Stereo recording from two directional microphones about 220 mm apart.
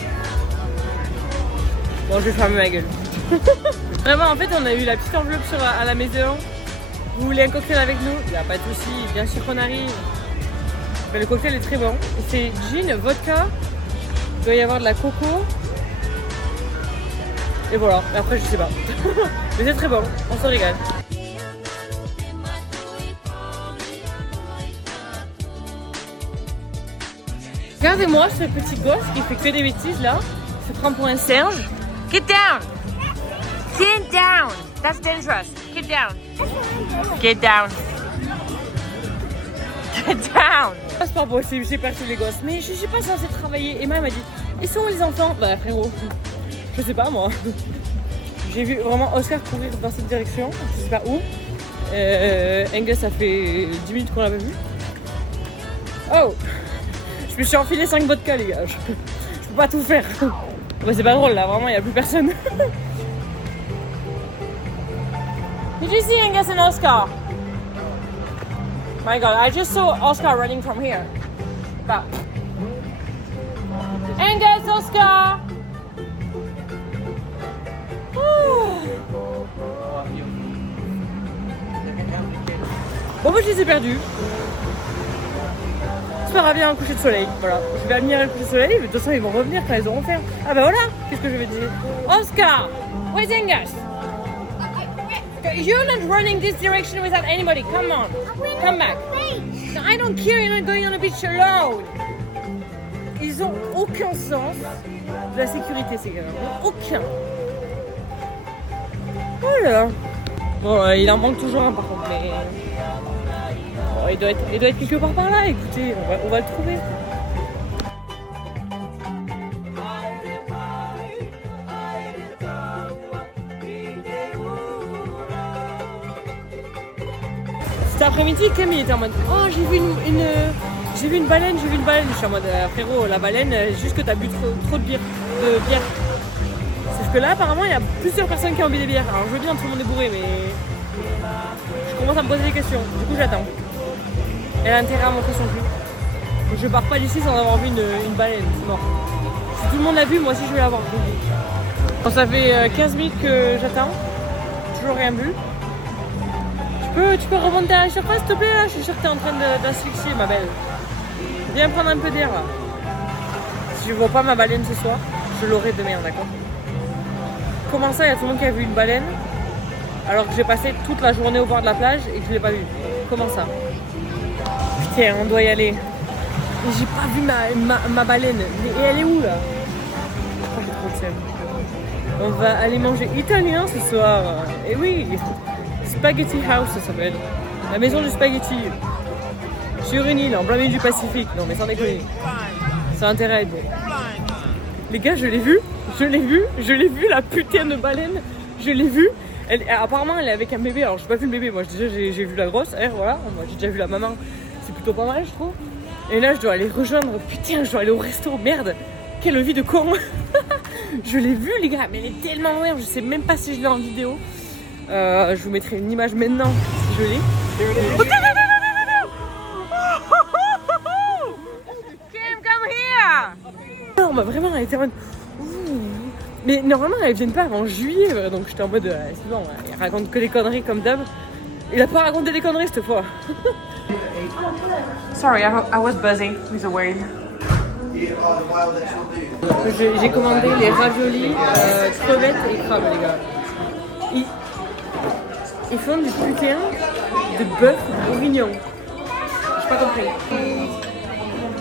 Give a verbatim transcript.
Bon, je vais fermer ma gueule. Vraiment, en fait, on a eu la petite enveloppe sur, à la maison. Vous voulez un cocktail avec nous? Il n'y a pas de souci, bien sûr qu'on arrive. Mais le cocktail est très bon. C'est gin, vodka. Il doit y avoir de la coco. Et voilà, et après je sais pas. Mais c'est très bon, on se régale. Regardez-moi ce petit gosse qui fait que des bêtises là. Il se prend pour un singe. Get down! Get down! That's dangerous. Get down. Get down. Get down. C'est pas possible, j'ai perdu les gosses. Mais je suis pas censée travailler. Emma m'a dit, ils sont où les enfants? Bah frérot, je sais pas moi. J'ai vu vraiment Oscar courir dans cette direction, je sais pas où. Euh, Angus, ça fait dix minutes qu'on l'a pas vu. Oh! Je me suis enfilé cinq vodka les gars. Je, je peux pas tout faire. Bah, c'est pas drôle là, vraiment il y a plus personne. Did you see Angus and Oscar? My God, I just saw Oscar running from here. But Angus, Oscar. Bon, bah, je les ai perdus. C'est pas grave, il y a un coucher de soleil. Voilà, je vais admirer le coucher de soleil, mais de toute façon, ils vont revenir quand ils auront fait. Ah, bah voilà, qu'est-ce que je vais dire? Oscar, where's Angus? You're not running this direction without anybody. Come on, come back. No, I don't care, you're not going on the beach alone. Ils ont aucun sens de la sécurité, ces gars. Aucun. Voilà. Bon, euh, il en manque toujours un par contre, mais bon, il, doit être, il doit être quelque part par là. Écoutez, on va, on va le trouver. Cet après-midi, Camille était en mode oh, j'ai vu une, une, j'ai vu une baleine, j'ai vu une baleine. Je suis en mode euh, frérot, la baleine, juste que t'as bu trop, trop de bière. De bière. Sauf que là, apparemment, il y a plusieurs personnes qui ont bu des bières. Alors, je veux bien, tout le monde est bourré, mais je commence à me poser des questions. Du coup, j'attends. Elle a intérêt à montrer son cul. Donc, je pars pas d'ici sans avoir vu une, une baleine. C'est mort. Si tout le monde l'a vu, moi aussi, je vais l'avoir. Bon, ça fait quinze minutes que j'attends. Toujours rien vu. Tu peux, tu peux remonter à la surface, s'il te plaît, là? Je suis sûre que t'es en train d'asphyxier, ma belle. Viens prendre un peu d'air, là. Si je vois pas ma baleine ce soir, je l'aurai demain, d'accord? Comment ça, il y a tout le monde qui a vu une baleine alors que j'ai passé toute la journée au bord de la plage et que je l'ai pas vue? Comment ça? Putain, on doit y aller. Et j'ai pas vu ma, ma, ma baleine. Et elle est où, là? Oh, j'ai trop de seum. On va aller manger italien ce soir. Et oui, Spaghetti House, ça s'appelle. La maison du spaghetti. Sur une île, en plein milieu du Pacifique. Non, mais sans déconner. Ça a intérêt à être bon. Les gars, je l'ai vu. Je l'ai vu, je l'ai vu, la putain de baleine, je l'ai vue. Elle, apparemment, elle est avec un bébé. Alors, j'ai pas vu le bébé, moi, déjà, j'ai vu la grosse. Eh, voilà, moi, j'ai déjà vu la maman. C'est plutôt pas mal, je trouve. Et là, je dois aller rejoindre. Putain, je dois aller au resto. Merde, quelle vie de con. Je l'ai vue, les gars, mais elle est tellement loin. Je sais même pas si je l'ai en vidéo. Euh, je vous mettrai une image maintenant si je l'ai. Oh, Kim, come here. Non, bah, vraiment, elle était en mode. Mais normalement, elles viennent pas avant juillet, donc j'étais en mode, euh, c'est bon, il raconte que des conneries comme d'hab. Il a pas raconté des conneries cette fois. Sorry, I, I was buzzing with the wave. J'ai commandé les raviolis, euh, crevettes et crabes, les gars. Ils, ils font du putain de bœuf bourguignon. J'ai pas compris.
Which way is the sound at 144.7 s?
20° right (ahead or behind).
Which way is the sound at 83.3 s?
25° right (ahead or behind).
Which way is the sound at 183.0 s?
15° right (ahead or behind).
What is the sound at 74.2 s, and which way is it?
Speech, 20° right (ahead or behind).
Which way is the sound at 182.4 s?
20° right (ahead or behind).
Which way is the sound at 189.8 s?
20° right (ahead or behind).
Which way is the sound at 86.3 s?
15° right (ahead or behind).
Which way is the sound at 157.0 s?
20° right (ahead or behind).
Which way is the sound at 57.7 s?
20° right (ahead or behind).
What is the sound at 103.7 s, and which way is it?
Speech, 45° right (ahead or behind).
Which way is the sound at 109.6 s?
15° right (ahead or behind).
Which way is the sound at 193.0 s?
20° right (ahead or behind).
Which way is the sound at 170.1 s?
20° right (ahead or behind).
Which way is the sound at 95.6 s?
20° right (ahead or behind).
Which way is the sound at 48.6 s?
20° right (ahead or behind).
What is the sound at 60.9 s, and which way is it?
Speech, 25° left (ahead or behind).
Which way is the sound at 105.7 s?
15° right (ahead or behind).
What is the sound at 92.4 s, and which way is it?
Speech, 15° right (ahead or behind).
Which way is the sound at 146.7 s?
20° right (ahead or behind).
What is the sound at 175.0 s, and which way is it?
A woman's voice, 15° right (ahead or behind).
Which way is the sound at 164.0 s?
15° right (ahead or behind).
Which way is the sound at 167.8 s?
15° right (ahead or behind).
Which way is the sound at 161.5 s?
20° right (ahead or behind).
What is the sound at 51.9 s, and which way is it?
A woman's voice, 20° right (ahead or behind).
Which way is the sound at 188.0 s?
20° right (ahead or behind).